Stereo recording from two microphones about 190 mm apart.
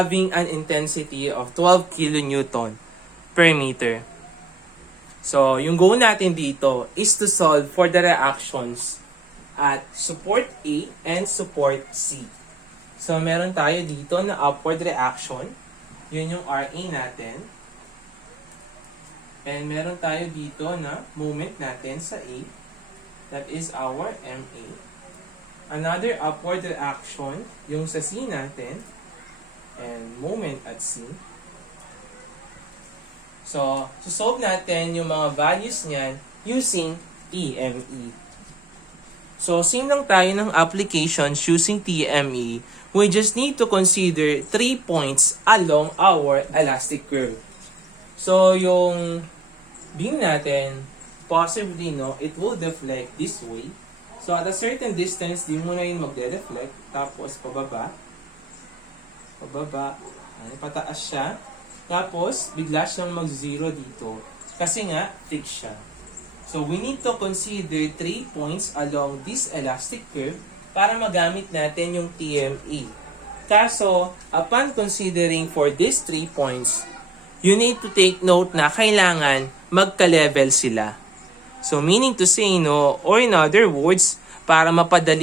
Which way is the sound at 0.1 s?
10° right (ahead or behind).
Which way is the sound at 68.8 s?
35° left (ahead or behind).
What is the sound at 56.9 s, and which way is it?
Speech, 30° left (ahead or behind).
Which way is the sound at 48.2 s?
25° right (ahead or behind).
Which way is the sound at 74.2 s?
60° right (ahead or behind).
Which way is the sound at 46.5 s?
60° right (ahead or behind).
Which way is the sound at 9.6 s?
55° right (ahead or behind).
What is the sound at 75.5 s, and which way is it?
Speech, 30° right (ahead or behind).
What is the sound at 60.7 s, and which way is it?
Speech, 20° left (ahead or behind).